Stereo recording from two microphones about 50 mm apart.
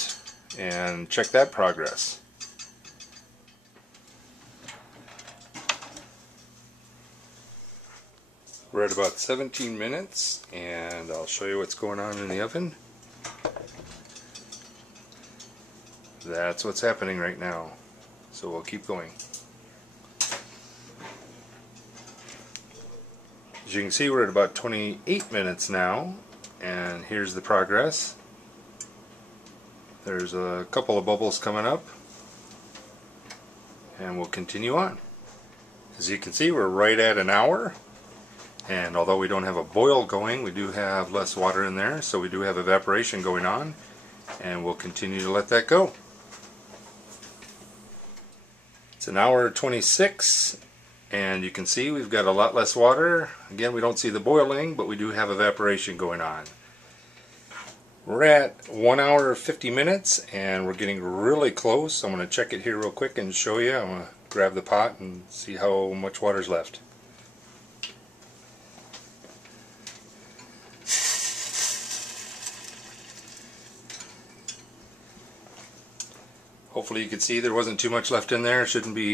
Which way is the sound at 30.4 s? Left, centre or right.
Left.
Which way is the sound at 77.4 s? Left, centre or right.
Left.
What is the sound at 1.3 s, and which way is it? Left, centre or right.
Speech, left.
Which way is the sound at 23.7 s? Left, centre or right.
Left.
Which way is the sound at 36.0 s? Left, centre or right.
Left.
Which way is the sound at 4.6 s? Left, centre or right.
Centre.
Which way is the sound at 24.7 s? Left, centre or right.
Left.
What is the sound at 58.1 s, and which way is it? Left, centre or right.
Speech, centre.